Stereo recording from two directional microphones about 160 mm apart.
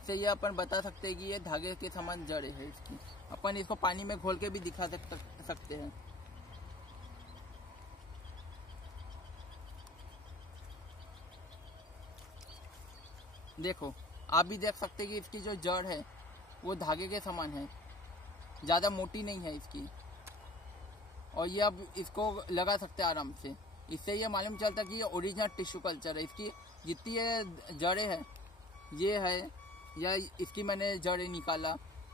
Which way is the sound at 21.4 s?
25° left (ahead or behind).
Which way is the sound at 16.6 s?
25° left (ahead or behind).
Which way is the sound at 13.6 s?
25° left (ahead or behind).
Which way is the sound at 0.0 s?
25° left (ahead or behind).